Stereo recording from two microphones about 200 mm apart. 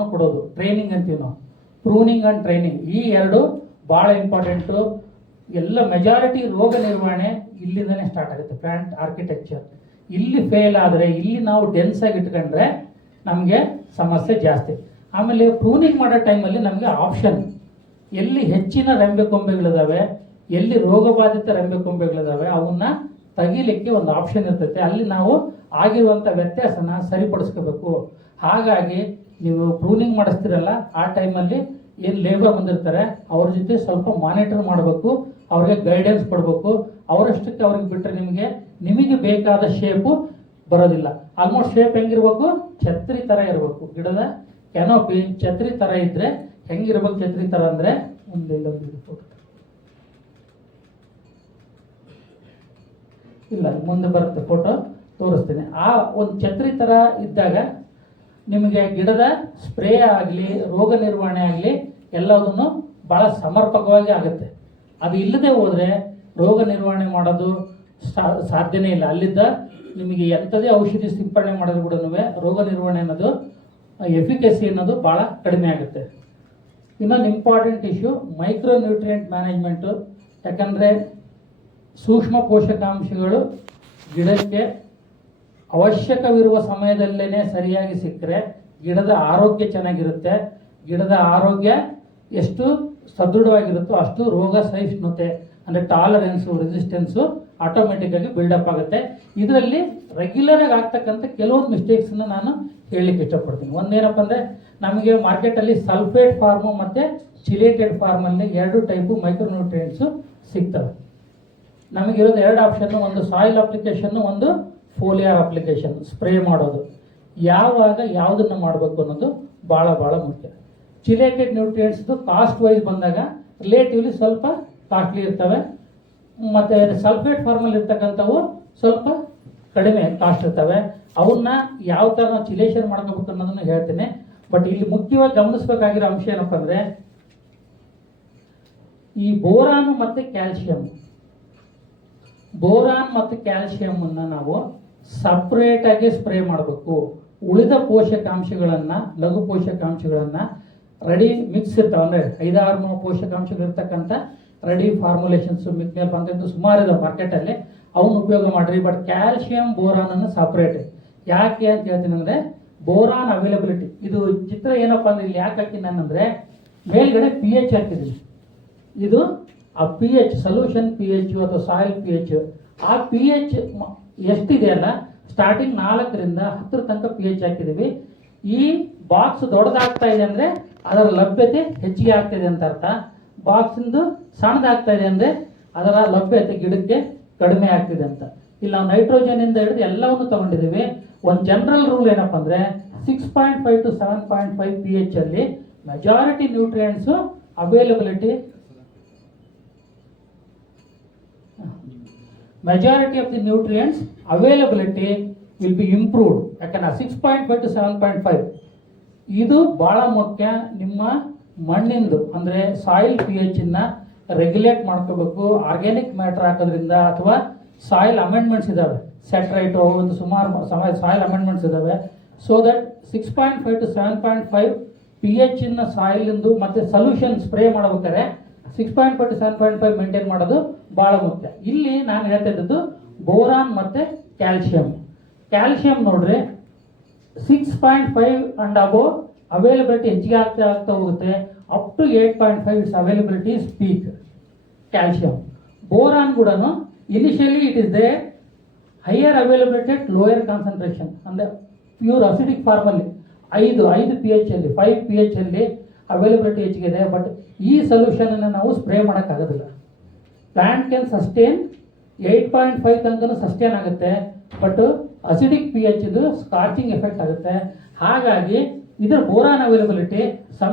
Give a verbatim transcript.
ಕೊಡೋದು ಟ್ರೈನಿಂಗ್ ಅಂತೀವಿ ನಾವು, ಪ್ರೂನಿಂಗ್ ಆ್ಯಂಡ್ ಟ್ರೈನಿಂಗ್. ಈ ಎರಡು ಭಾಳ ಇಂಪಾರ್ಟೆಂಟು. ಎಲ್ಲ ಮೆಜಾರಿಟಿ ರೋಗ ನಿರ್ವಹಣೆ ಇಲ್ಲಿಂದನೇ ಸ್ಟಾರ್ಟ್ ಆಗುತ್ತೆ. ಪ್ಲಾಂಟ್ ಆರ್ಕಿಟೆಕ್ಚರ್ ಇಲ್ಲಿ ಫೇಲ್ ಆದರೆ, ಇಲ್ಲಿ ನಾವು ಡೆನ್ಸ್ ಆಗಿ ಇಟ್ಕೊಂಡ್ರೆ ನಮಗೆ ಸಮಸ್ಯೆ ಜಾಸ್ತಿ. ಆಮೇಲೆ ಪ್ರೂನಿಂಗ್ ಮಾಡೋ ಟೈಮಲ್ಲಿ ನಮಗೆ ಆಪ್ಷನ್, ಎಲ್ಲಿ ಹೆಚ್ಚಿನ ರೆಂಬೆ ಕೊಂಬೆಗಳಿದಾವೆ, ಎಲ್ಲಿ ರೋಗಬಾಧಿತ ರೆಂಬೆ ಕೊಂಬೆಗಳಿದಾವೆ ಅವನ್ನ ತೆಗಿಲಿಕ್ಕೆ ಒಂದು ಆಪ್ಷನ್ ಇರ್ತೈತೆ. ಅಲ್ಲಿ ನಾವು ಆಗಿರುವಂಥ ವ್ಯತ್ಯಾಸನ ಸರಿಪಡಿಸ್ಕೋಬೇಕು. ಹಾಗಾಗಿ ನೀವು ಪ್ರೂನಿಂಗ್ ಮಾಡಿಸ್ತೀರಲ್ಲ, ಆ ಟೈಮಲ್ಲಿ ಏನು ಲೇಬರ್ ಬಂದಿರ್ತಾರೆ ಅವ್ರ ಜೊತೆ ಸ್ವಲ್ಪ ಮಾನಿಟರ್ ಮಾಡಬೇಕು, ಅವ್ರಿಗೆ ಗೈಡೆನ್ಸ್ ಕೊಡಬೇಕು. ಅವರಷ್ಟಕ್ಕೆ ಅವ್ರಿಗೆ ಬಿಟ್ಟರೆ ನಿಮಗೆ ನಿಮಗೆ ಬೇಕಾದ ಶೇಪು ಬರೋದಿಲ್ಲ. ಆಲ್ಮೋಸ್ಟ್ ಶೇಪ್ ಹೆಂಗಿರ್ಬೇಕು, ಛತ್ರಿ ಥರ ಇರಬೇಕು. ಗಿಡದ ಕ್ಯಾನೋಪಿ ಛತ್ರಿ ಥರ ಇದ್ದರೆ ಹೆಂಗಿರ್ಬೇಕು ಛತ್ರಿ ಥರ ಅಂದರೆ, ಒಂದು ಫೋಟೋ ಇಲ್ಲ ಮುಂದೆ ಬರುತ್ತೆ, ಫೋಟೋ ತೋರಿಸ್ತೀನಿ. ಆ ಒಂದು ಛತ್ರಿ ಥರ ಇದ್ದಾಗ ನಿಮಗೆ ಗಿಡದ ಸ್ಪ್ರೇ ಆಗಲಿ ರೋಗ ನಿರ್ವಹಣೆ ಆಗಲಿ ಎಲ್ಲದನ್ನು ಭಾಳ ಸಮರ್ಪಕವಾಗಿ ಆಗುತ್ತೆ. ಅದು ಇಲ್ಲದೆ ಹೋದರೆ ರೋಗ ನಿರ್ವಹಣೆ ಮಾಡೋದು ಸಾಧ್ಯನೇ ಇಲ್ಲ. ಅಲ್ಲಿದ್ದ ನಿಮಗೆ ಎಂಥದೇ ಔಷಧಿ ಸಿಂಪಡಣೆ ಮಾಡೋದು ಕೂಡ ರೋಗ ನಿರ್ವಹಣೆ ಅನ್ನೋದು ಎಫಿಕಸಿ ಅನ್ನೋದು ಭಾಳ ಕಡಿಮೆ ಆಗುತ್ತೆ. ಇನ್ನೊಂದು important issue micro nutrient management. ಯಾಕಂದರೆ ಸೂಕ್ಷ್ಮ ಪೋಷಕಾಂಶಗಳು ಗಿಡಕ್ಕೆ ಅವಶ್ಯಕವಿರುವ ಸಮಯದಲ್ಲೇ ಸರಿಯಾಗಿ ಸಿಕ್ಕರೆ ಗಿಡದ ಆರೋಗ್ಯ ಚೆನ್ನಾಗಿರುತ್ತೆ. ಗಿಡದ ಆರೋಗ್ಯ ಎಷ್ಟು ಸದೃಢವಾಗಿರುತ್ತೋ ಅಷ್ಟು ರೋಗ ಸಹಿಷ್ಣುತೆ ಅಂದರೆ ಟಾಲರೆನ್ಸು ರೆಸಿಸ್ಟೆನ್ಸು ಆಟೋಮೆಟಿಕ್ಕಾಗಿ ಬಿಲ್ಡಪ್ ಆಗುತ್ತೆ. ಇದರಲ್ಲಿ ರೆಗ್ಯುಲರಾಗಿ ಆಗ್ತಕ್ಕಂಥ ಕೆಲವೊಂದು ಮಿಸ್ಟೇಕ್ಸನ್ನು ನಾನು ಹೇಳಲಿಕ್ಕೆ ಇಷ್ಟಪಡ್ತೀನಿ. ಒಂದೇನಪ್ಪ ಅಂದರೆ, ನಮಗೆ ಮಾರ್ಕೆಟಲ್ಲಿ ಸಲ್ಫೇಟ್ ಫಾರ್ಮು ಮತ್ತು ಚಿಲೇಟೆಡ್ ಫಾರ್ಮಲ್ಲಿ ಎರಡು ಟೈಪು ಮೈಕ್ರೋನ್ಯೂಟ್ರಿಯೆಂಟ್ಸು ಸಿಗ್ತವೆ. ನಮಗಿರೋದು ಎರಡು ಆಪ್ಷನ್ನು, ಒಂದು ಸಾಯಿಲ್ ಅಪ್ಲಿಕೇಶನ್ನು, ಒಂದು ಫೋಲಿಯಾರ್ ಅಪ್ಲಿಕೇಶನ್ ಸ್ಪ್ರೇ ಮಾಡೋದು. ಯಾವಾಗ ಯಾವುದನ್ನು ಮಾಡಬೇಕು ಅನ್ನೋದು ಭಾಳ ಭಾಳ ಮುಖ್ಯ. ಚಿಲೇಟೆಡ್ ನ್ಯೂಟ್ರಿಯೆಂಟ್ಸ್ದು ಕಾಸ್ಟ್ ವೈಸ್ ಬಂದಾಗ ರಿಲೇಟಿವ್ಲಿ ಸ್ವಲ್ಪ ಕಾಸ್ಟ್ಲಿ ಇರ್ತವೆ, ಮತ್ತು ಸಲ್ಫೇಟ್ ಫಾರ್ಮಲ್ಲಿ ಇರ್ತಕ್ಕಂಥವು ಸ್ವಲ್ಪ ಕಡಿಮೆ ಕಾಸ್ಟ್ ಇರ್ತವೆ. ಅವನ್ನ ಯಾವ ಥರ ನಾವು ಚಿಲೇಷನ್ ಮಾಡ್ಕೋಬೇಕು ಅನ್ನೋದನ್ನು ಹೇಳ್ತೇನೆ. ಬಟ್ ಇಲ್ಲಿ ಮುಖ್ಯವಾಗಿ ಗಮನಿಸಬೇಕಾಗಿರೋ ಅಂಶ ಏನಪ್ಪ ಅಂದರೆ, ಈ ಬೋರಾನು ಮತ್ತು ಕ್ಯಾಲ್ಸಿಯಂ ಬೋರಾನ್ ಮತ್ತು ಕ್ಯಾಲ್ಸಿಯಮನ್ನು ನಾವು ಸಪ್ರೇಟಾಗಿ ಸ್ಪ್ರೇ ಮಾಡಬೇಕು. ಉಳಿದ ಪೋಷಕಾಂಶಗಳನ್ನು ಲಘು ಪೋಷಕಾಂಶಗಳನ್ನು ರೆಡಿ ಮಿಕ್ಸ್ ಇರ್ತಾವೆ, ಅಂದರೆ ಐದಾರು ಪೋಷಕಾಂಶಗಳು ಇರ್ತಕ್ಕಂಥ ರೆಡಿ ಫಾರ್ಮುಲೇಷನ್ಸು ಮಿಕ್ನೇಲ್ ಅಂತ ಸುಮಾರು ಇದೆ ಮಾರ್ಕೆಟಲ್ಲಿ, ಅವನ್ನ ಉಪಯೋಗ ಮಾಡಿರಿ. ಬಟ್ ಕ್ಯಾಲ್ಸಿಯಂ ಬೋರಾನನ್ನು ಸಪ್ರೇಟ್ ಯಾಕೆ ಅಂತ ಹೇಳ್ತೀನಿ ಅಂದರೆ, ಬೋರಾನ್ ಅವೈಲಬಿಲಿಟಿ ಇದು ಚಿತ್ರ ಏನಪ್ಪ ಅಂದರೆ ಇಲ್ಲಿ ಯಾಕೆ ಹಾಕಿ ನಾನಂದರೆ, ಮೇಲ್ಗಡೆ ಪಿ ಎಚ್ ಹಾಕಿದ್ದೀನಿ. ಇದು ಆ P H solution P H ಅಥವಾ ಸಾಯಿಲ್ ಪಿ ಎಚ್, ಆ ಪಿ ಎಚ್ ಎಷ್ಟಿದೆಯಲ್ಲ ಸ್ಟಾರ್ಟಿಂಗ್ ನಾಲ್ಕರಿಂದ ಹತ್ತರ ತನಕ ಪಿ ಎಚ್ ಹಾಕಿದ್ದೀವಿ. ಈ ಬಾಕ್ಸ್ ದೊಡ್ಡದಾಗ್ತಾ ಇದೆ ಅಂದರೆ ಅದರ ಲಭ್ಯತೆ ಹೆಚ್ಚಿಗೆ ಆಗ್ತಾಯಿದೆ ಅಂತ ಅರ್ಥ. ಬಾಕ್ಸಿಂದು ಸಣ್ಣದಾಗ್ತಾ ಇದೆ ಅಂದರೆ ಅದರ ಲಭ್ಯತೆ ಗಿಡಕ್ಕೆ ಕಡಿಮೆ ಆಗ್ತಿದೆ ಅಂತ. ಇಲ್ಲಿ ನಾವು ನೈಟ್ರೋಜನಿಂದ ಹಿಡಿದು ಎಲ್ಲವನ್ನು ತೊಗೊಂಡಿದ್ದೀವಿ. ಒಂದು ಜನರಲ್ ರೂಲ್ ಏನಪ್ಪ ಅಂದರೆ, six point five to seven point five P H ಅಲ್ಲಿ majority nutrients availability majority of the nutrients availability will be improved. ಯಾಕಂದ್ರೆ six point five to seven point five ಇದು ಭಾಳ ಮುಖ್ಯ. ನಿಮ್ಮ ಮಣ್ಣಿಂದು ಅಂದರೆ ಸಾಯಿಲ್ ಪಿ ಎಚ್ ಅನ್ನ ರೆಗ್ಯುಲೇಟ್ ಮಾಡ್ಕೋಬೇಕು. ಆರ್ಗ್ಯಾನಿಕ್ ಮ್ಯಾಟರ್ ಹಾಕೋದ್ರಿಂದ ಅಥವಾ ಸಾಯಿಲ್ ಅಮೆಂಡ್ಮೆಂಟ್ಸ್ ಇದ್ದಾವೆ, ಸೆಟ್ರೈಟು ಒಂದು ಸುಮಾರು ಸಾಯಿಲ್ ಅಮೆಂಡ್ಮೆಂಟ್ಸ್ ಇದ್ದಾವೆ. So that six point five to seven point five P H ಇನ್ನ ಸಾಯಿಲಿಂದು ಮತ್ತು ಸೊಲ್ಯೂಷನ್ ಸ್ಪ್ರೇ ಮಾಡ್ಬೇಕಾದ್ರೆ six point five to seven point five maintain ಮಾಡೋದು ಭಾಳ ಮುಖ್ಯ. ಇಲ್ಲಿ ನಾನು ಹೇಳ್ತಾ ಇದ್ದದ್ದು ಬೋರಾನ್ ಮತ್ತು ಕ್ಯಾಲ್ಸಿಯಂ. ಕ್ಯಾಲ್ಸಿಯಂ ನೋಡ್ರಿ six point five and above availability ಹೆಚ್ಚಿಗೆ ಆಗ್ತಾ ಆಗ್ತಾ ಹೋಗುತ್ತೆ. Up to eight point five it's availability is peak. Calcium boron ಕೂಡ initially it is they higher availability at lower concentration, ಅಂದರೆ ಪ್ಯೂರ್ ಅಸಿಡಿಕ್ ಫಾರ್ಮಲ್ಲಿ ಐದು ಐದು ಪಿ ಎಚ್ ಅಲ್ಲಿ ಫೈವ್ ಪಿ ಎಚ್ ಅಲ್ಲಿ ಅವೈಲಬಿಲಿಟಿ ಹೆಚ್ಚಿಗಿದೆ. ಬಟ್ ಈ ಸೊಲ್ಯೂಷನನ್ನು ನಾವು ಸ್ಪ್ರೇ ಮಾಡೋಕ್ಕಾಗೋದಿಲ್ಲ. Plant can sustain eight point five ತನಕ ಸಸ್ಟೇನ್ ಆಗುತ್ತೆ, ಬಟ್ ಅಸಿಡಿಕ್ ಪಿ ಎಚ್ ಇದು ಸ್ಕಾಚಿಂಗ್ ಎಫೆಕ್ಟ್ ಆಗುತ್ತೆ. ಹಾಗಾಗಿ ಇದರ ಬೋರಾನ್ ಅವೈಲಬಿಲಿಟಿ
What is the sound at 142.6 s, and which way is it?
Speech, 50° left (ahead or behind).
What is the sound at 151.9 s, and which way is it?
Speech, 50° left (ahead or behind).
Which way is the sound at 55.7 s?
50° left (ahead or behind).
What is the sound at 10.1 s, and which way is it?
Speech, 50° left (ahead or behind).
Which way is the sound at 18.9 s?
45° left (ahead or behind).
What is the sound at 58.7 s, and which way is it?
Speech, 50° left (ahead or behind).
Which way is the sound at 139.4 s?
50° left (ahead or behind).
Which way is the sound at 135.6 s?
55° left (ahead or behind).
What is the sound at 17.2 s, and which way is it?
Speech, 55° left (ahead or behind).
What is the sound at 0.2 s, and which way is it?
Speech, 50° left (ahead or behind).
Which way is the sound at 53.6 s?
50° left (ahead or behind).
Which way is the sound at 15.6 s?
50° left (ahead or behind).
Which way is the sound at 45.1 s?
50° left (ahead or behind).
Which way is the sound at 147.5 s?
50° left (ahead or behind).